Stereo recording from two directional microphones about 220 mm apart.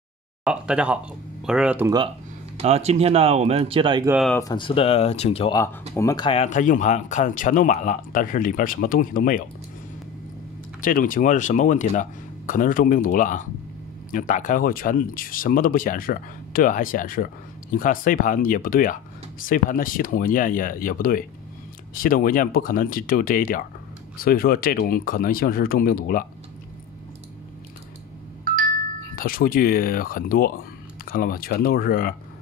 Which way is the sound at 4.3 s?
15° left (ahead or behind).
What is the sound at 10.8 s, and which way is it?
Speech, 40° left (ahead or behind).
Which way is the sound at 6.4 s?
35° left (ahead or behind).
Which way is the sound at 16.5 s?
40° left (ahead or behind).